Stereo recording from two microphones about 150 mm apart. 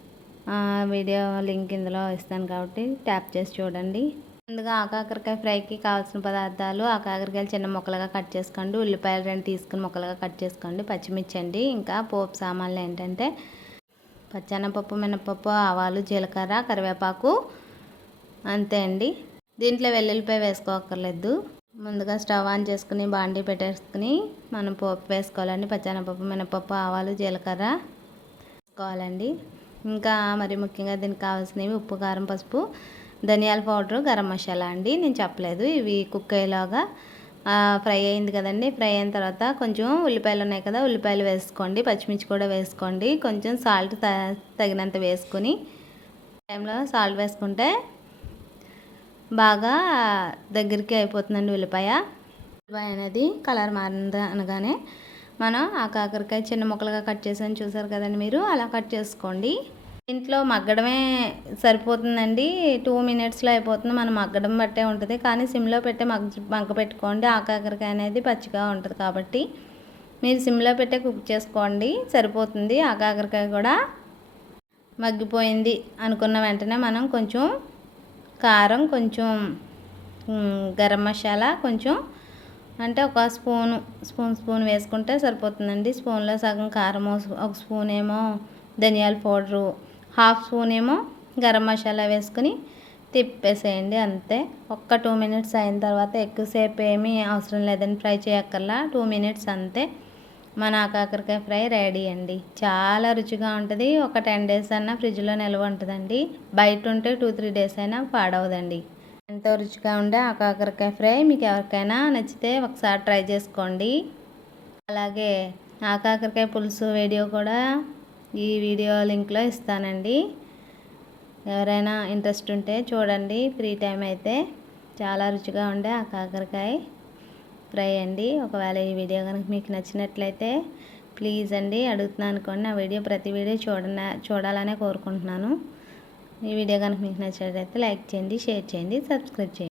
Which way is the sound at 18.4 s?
20° left (ahead or behind).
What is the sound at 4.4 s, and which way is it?
A woman's voice, 20° left (ahead or behind).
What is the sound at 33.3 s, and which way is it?
A woman's voice, 20° left (ahead or behind).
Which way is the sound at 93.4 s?
Centre (ahead or behind).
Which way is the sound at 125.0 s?
5° right (ahead or behind).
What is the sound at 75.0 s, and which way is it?
A woman's voice, 20° left (ahead or behind).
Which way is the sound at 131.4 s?
5° right (ahead or behind).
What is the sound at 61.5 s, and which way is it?
A woman's voice, centre (ahead or behind).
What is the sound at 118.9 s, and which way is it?
A woman's voice, 5° right (ahead or behind).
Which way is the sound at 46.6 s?
20° left (ahead or behind).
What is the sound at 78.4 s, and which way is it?
A woman's voice, centre (ahead or behind).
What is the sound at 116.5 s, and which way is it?
A woman's voice, 5° right (ahead or behind).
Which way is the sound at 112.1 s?
Centre (ahead or behind).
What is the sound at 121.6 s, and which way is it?
A woman's voice, centre (ahead or behind).